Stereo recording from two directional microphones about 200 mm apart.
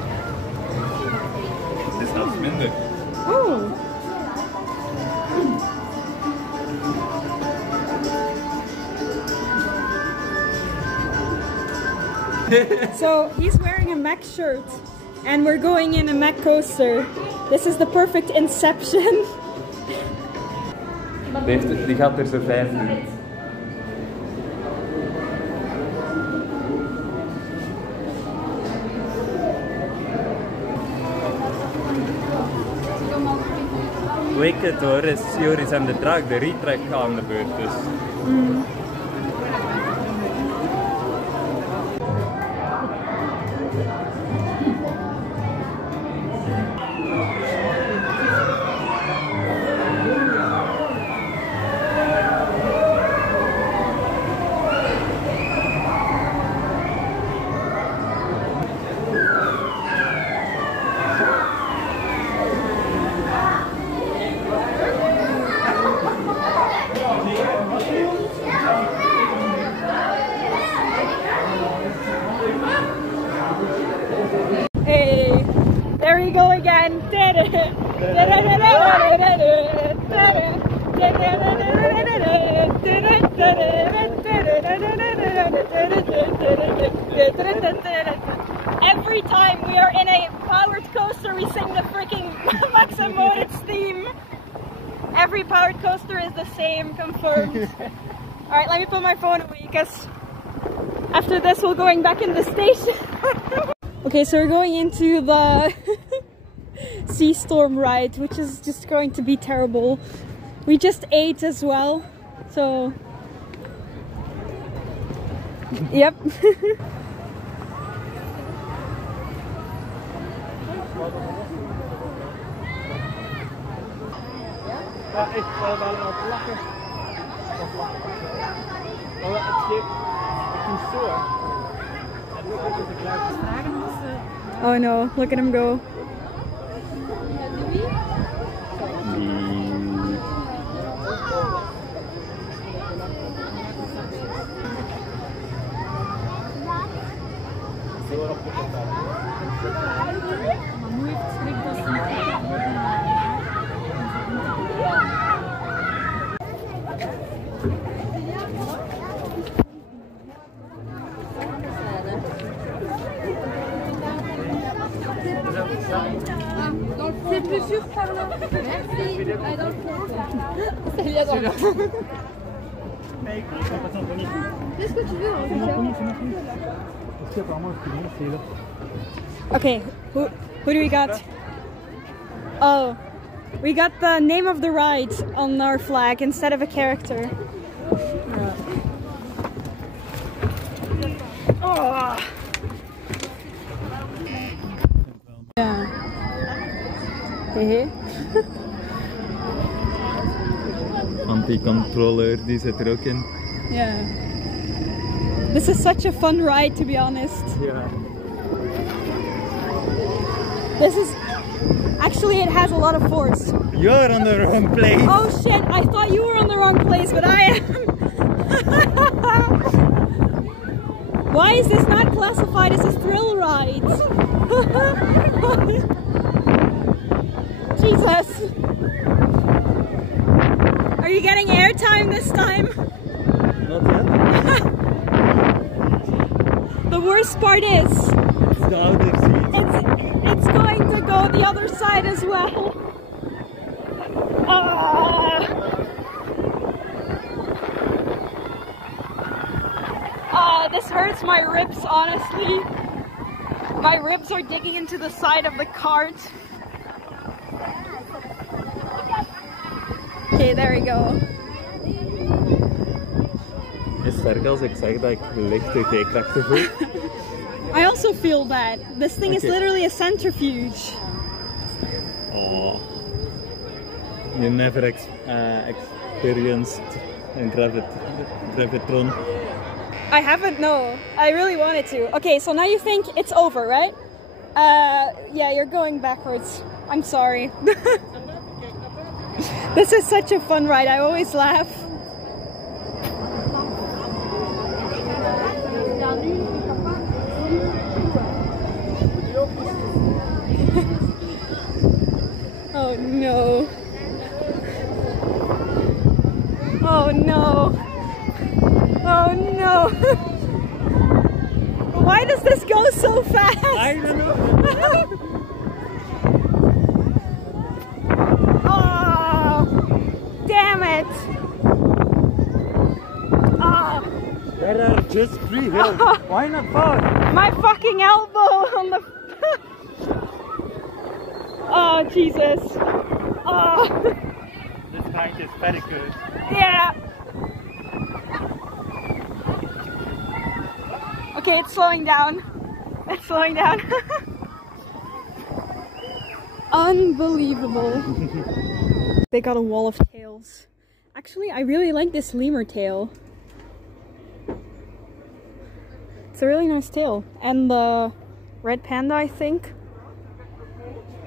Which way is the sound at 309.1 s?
10° right (ahead or behind).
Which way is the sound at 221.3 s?
30° right (ahead or behind).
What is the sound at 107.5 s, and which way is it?
Speech, 30° right (ahead or behind).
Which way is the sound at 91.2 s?
30° right (ahead or behind).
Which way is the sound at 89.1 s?
35° right (ahead or behind).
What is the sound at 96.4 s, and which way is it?
Speech, 40° right (ahead or behind).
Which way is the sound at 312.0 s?
10° right (ahead or behind).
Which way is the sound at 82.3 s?
35° right (ahead or behind).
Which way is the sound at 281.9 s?
30° right (ahead or behind).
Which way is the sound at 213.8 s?
45° right (ahead or behind).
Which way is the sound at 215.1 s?
25° right (ahead or behind).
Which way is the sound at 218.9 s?
20° right (ahead or behind).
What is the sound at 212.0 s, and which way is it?
Speech, 20° right (ahead or behind).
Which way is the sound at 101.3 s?
Centre (ahead or behind).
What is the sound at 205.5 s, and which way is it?
Speech, 30° right (ahead or behind).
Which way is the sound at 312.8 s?
35° right (ahead or behind).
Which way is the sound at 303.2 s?
50° right (ahead or behind).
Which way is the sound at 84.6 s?
10° right (ahead or behind).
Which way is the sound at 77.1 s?
30° right (ahead or behind).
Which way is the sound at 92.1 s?
35° right (ahead or behind).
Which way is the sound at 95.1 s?
60° right (ahead or behind).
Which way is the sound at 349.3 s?
30° right (ahead or behind).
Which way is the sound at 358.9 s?
5° right (ahead or behind).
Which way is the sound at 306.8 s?
10° right (ahead or behind).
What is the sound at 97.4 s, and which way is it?
A woman's voice, 15° right (ahead or behind).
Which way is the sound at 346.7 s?
20° right (ahead or behind).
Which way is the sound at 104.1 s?
25° right (ahead or behind).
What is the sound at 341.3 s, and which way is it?
Speech, 20° right (ahead or behind).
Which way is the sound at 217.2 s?
50° right (ahead or behind).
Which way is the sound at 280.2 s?
45° right (ahead or behind).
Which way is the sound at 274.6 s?
90° right.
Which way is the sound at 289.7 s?
40° right (ahead or behind).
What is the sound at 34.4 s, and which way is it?
Speech, 10° right (ahead or behind).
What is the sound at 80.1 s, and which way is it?
Wind noise, 15° right (ahead or behind).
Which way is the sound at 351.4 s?
15° right (ahead or behind).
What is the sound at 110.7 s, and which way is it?
Speech, 30° right (ahead or behind).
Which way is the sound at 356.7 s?
25° right (ahead or behind).